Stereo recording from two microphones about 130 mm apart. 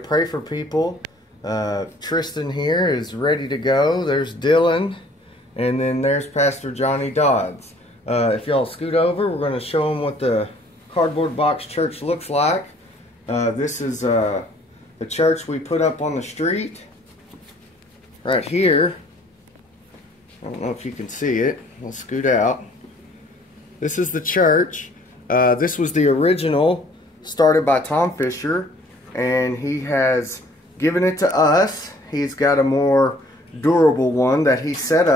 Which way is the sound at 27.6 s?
15° left (ahead or behind).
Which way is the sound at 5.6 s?
55° left (ahead or behind).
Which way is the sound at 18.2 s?
50° left (ahead or behind).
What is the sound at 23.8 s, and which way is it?
Speech, 80° left.